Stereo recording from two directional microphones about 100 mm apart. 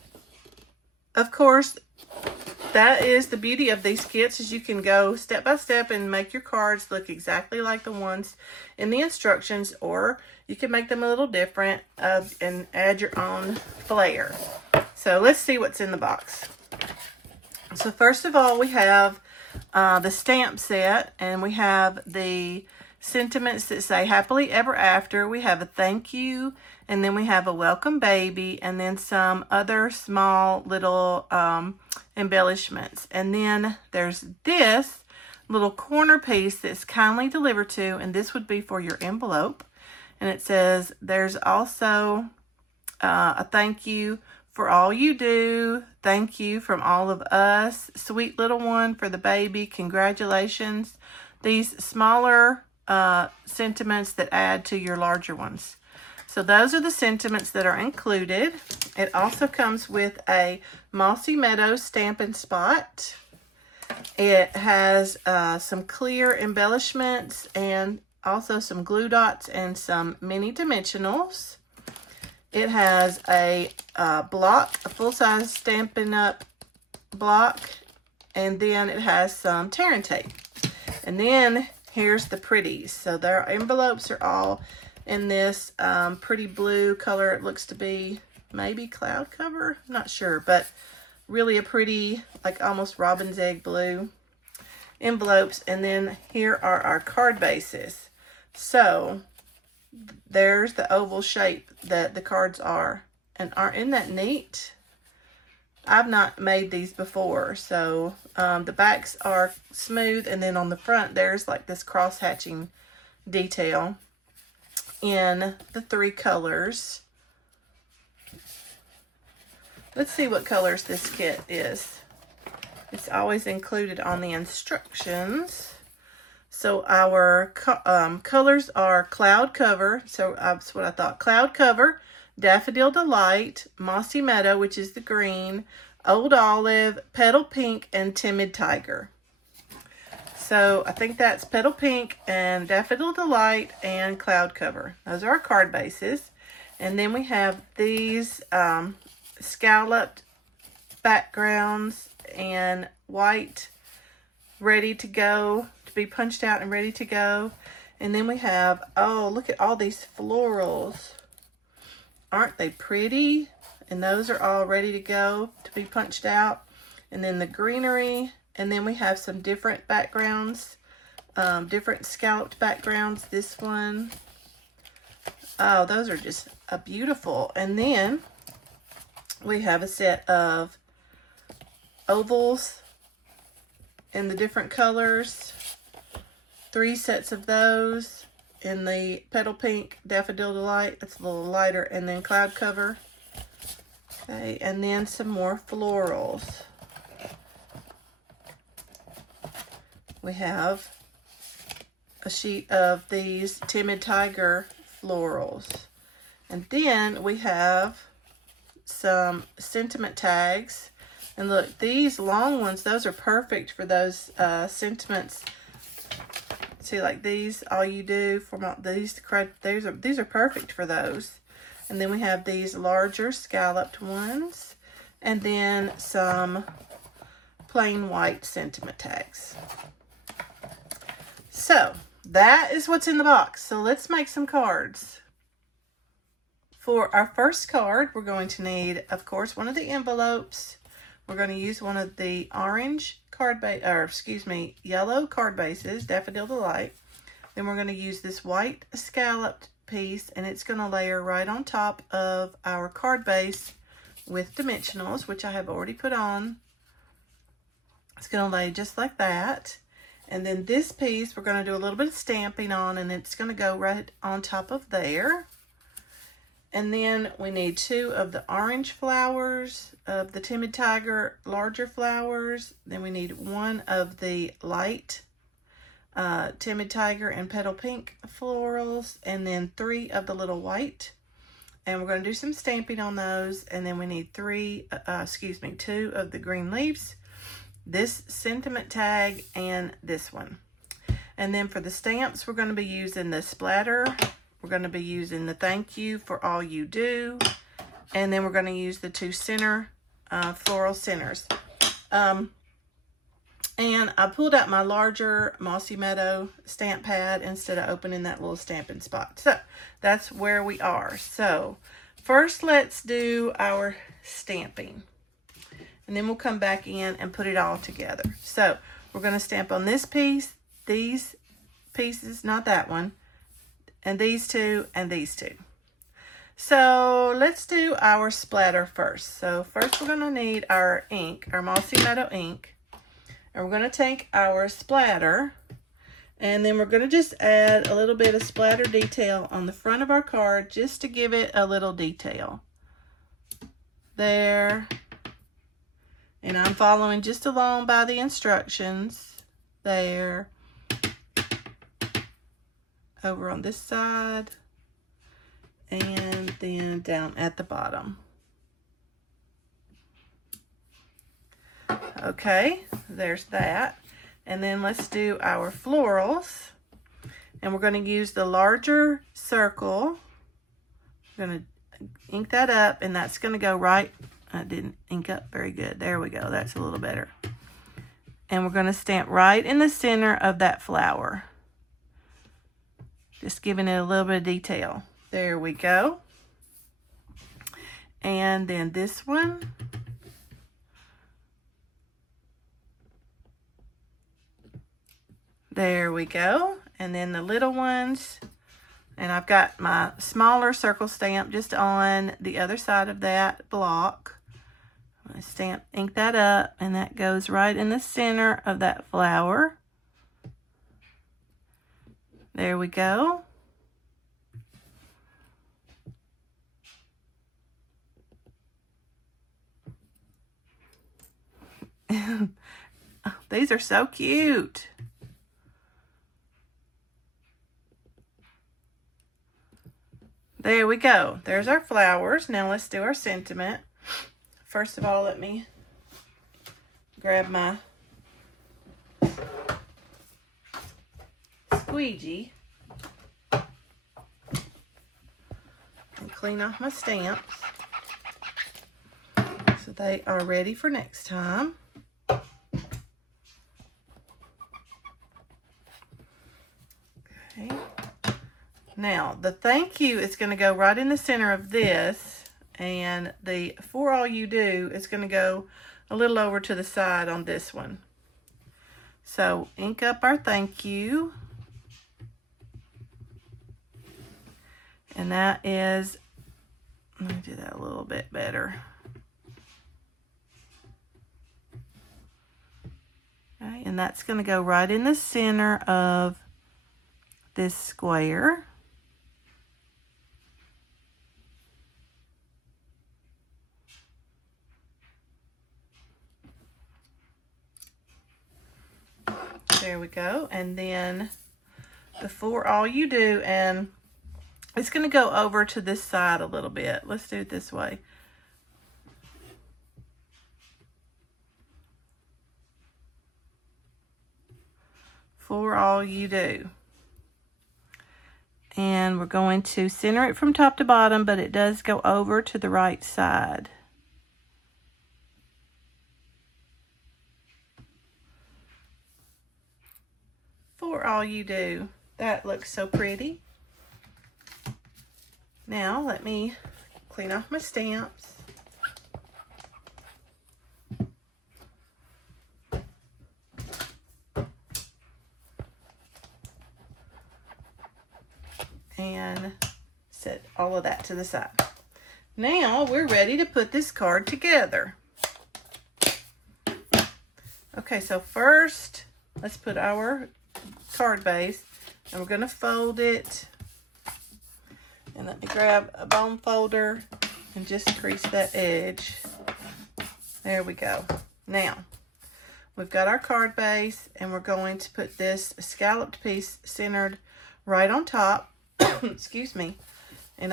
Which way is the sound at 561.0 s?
25° right (ahead or behind).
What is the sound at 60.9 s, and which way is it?
Speech, 40° right (ahead or behind).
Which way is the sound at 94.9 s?
25° right (ahead or behind).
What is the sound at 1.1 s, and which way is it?
A woman's voice, 35° right (ahead or behind).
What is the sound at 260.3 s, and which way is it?
Speech, 40° right (ahead or behind).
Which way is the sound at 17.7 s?
30° right (ahead or behind).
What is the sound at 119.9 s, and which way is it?
Speech, 35° right (ahead or behind).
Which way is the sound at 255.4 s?
30° right (ahead or behind).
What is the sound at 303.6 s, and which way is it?
Speech, 60° right (ahead or behind).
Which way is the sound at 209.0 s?
45° right (ahead or behind).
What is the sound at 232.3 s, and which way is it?
Speech, 40° right (ahead or behind).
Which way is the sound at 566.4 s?
90° right.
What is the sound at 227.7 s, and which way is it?
Speech, 40° right (ahead or behind).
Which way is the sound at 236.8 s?
25° right (ahead or behind).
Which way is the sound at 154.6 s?
15° right (ahead or behind).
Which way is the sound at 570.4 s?
35° right (ahead or behind).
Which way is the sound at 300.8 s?
30° right (ahead or behind).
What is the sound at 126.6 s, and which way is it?
Speech, 40° right (ahead or behind).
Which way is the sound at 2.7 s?
25° right (ahead or behind).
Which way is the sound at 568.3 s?
45° right (ahead or behind).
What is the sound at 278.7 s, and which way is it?
Speech, 50° right (ahead or behind).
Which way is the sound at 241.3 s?
25° right (ahead or behind).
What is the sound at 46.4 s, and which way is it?
Speech, 20° right (ahead or behind).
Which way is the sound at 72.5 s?
40° right (ahead or behind).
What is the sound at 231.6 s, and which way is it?
Speech, 40° right (ahead or behind).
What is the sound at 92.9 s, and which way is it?
Speech, 40° right (ahead or behind).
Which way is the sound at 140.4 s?
20° right (ahead or behind).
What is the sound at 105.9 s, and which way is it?
Speech, 35° right (ahead or behind).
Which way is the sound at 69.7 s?
35° right (ahead or behind).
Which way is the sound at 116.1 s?
35° right (ahead or behind).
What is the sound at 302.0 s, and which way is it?
Speech, 65° right (ahead or behind).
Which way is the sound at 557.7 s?
25° right (ahead or behind).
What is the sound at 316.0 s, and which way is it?
Speech, centre (ahead or behind).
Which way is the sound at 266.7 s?
40° right (ahead or behind).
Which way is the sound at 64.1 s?
30° right (ahead or behind).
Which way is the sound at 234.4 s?
20° right (ahead or behind).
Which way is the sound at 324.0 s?
20° right (ahead or behind).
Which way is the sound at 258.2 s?
35° right (ahead or behind).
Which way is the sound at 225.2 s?
35° right (ahead or behind).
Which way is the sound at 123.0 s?
15° right (ahead or behind).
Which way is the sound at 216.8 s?
30° right (ahead or behind).